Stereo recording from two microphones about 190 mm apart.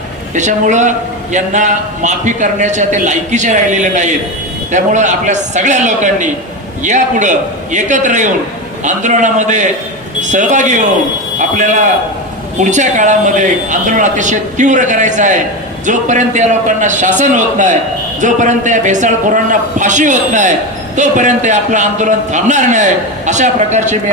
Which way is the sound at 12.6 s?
40° right (ahead or behind).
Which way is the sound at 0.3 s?
40° right (ahead or behind).